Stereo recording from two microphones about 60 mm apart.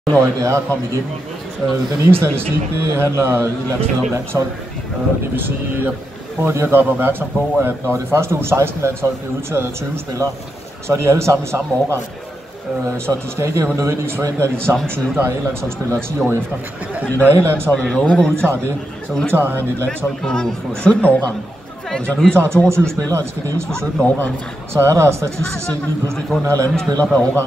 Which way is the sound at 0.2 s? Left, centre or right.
Right.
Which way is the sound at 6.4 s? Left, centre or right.
Right.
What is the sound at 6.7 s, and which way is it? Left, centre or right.
A man's voice, right.